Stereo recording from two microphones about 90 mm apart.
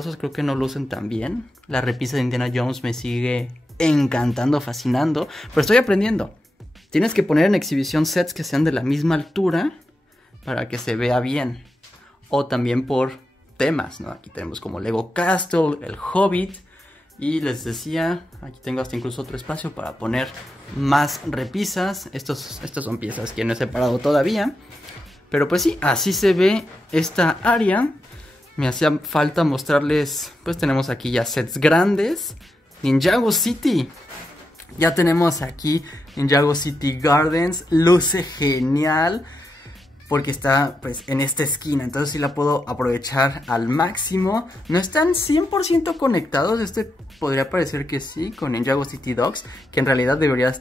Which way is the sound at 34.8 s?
35° left (ahead or behind).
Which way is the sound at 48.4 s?
40° left (ahead or behind).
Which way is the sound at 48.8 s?
50° left (ahead or behind).